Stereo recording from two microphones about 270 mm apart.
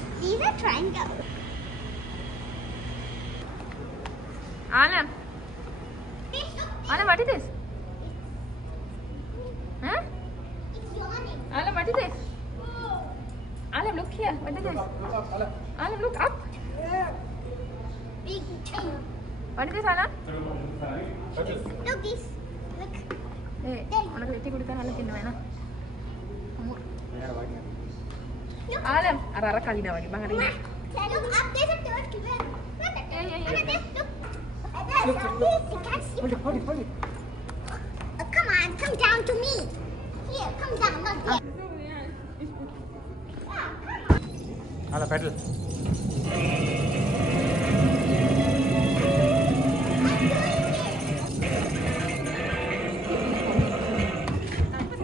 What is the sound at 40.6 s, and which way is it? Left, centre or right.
A child's voice, centre.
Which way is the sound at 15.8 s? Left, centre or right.
Centre.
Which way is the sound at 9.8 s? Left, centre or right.
Centre.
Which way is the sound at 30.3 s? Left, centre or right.
Centre.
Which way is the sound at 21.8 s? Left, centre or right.
Centre.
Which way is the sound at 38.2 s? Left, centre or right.
Centre.